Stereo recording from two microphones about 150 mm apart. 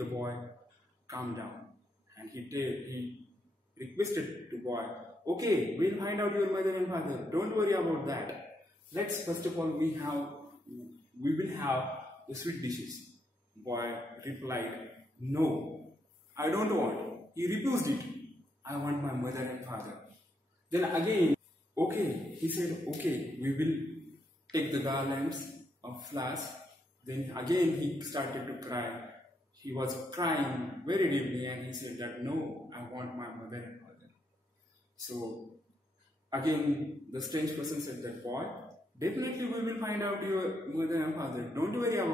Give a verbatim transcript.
the boy, calm down. And he, he requested the boy, okay, we'll find out your mother and father. Don't worry about that. Let's first of all, we have, we will have the sweet dishes. Boy replied, no, I don't want. He refused it. I want my mother and father. Then again, okay, he said, okay, we will take the garlands of flowers. Then again he started to cry. He was crying very deeply and he said that, no, I want my mother and father. So again, the strange person said that, boy, definitely we will find out your mother and father. Don't worry about it.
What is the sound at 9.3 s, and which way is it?
A man's voice, 10° right (ahead or behind).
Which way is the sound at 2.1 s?
20° right (ahead or behind).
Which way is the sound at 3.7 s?
20° right (ahead or behind).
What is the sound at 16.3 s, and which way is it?
A man's voice, 20° right (ahead or behind).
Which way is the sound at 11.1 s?
20° right (ahead or behind).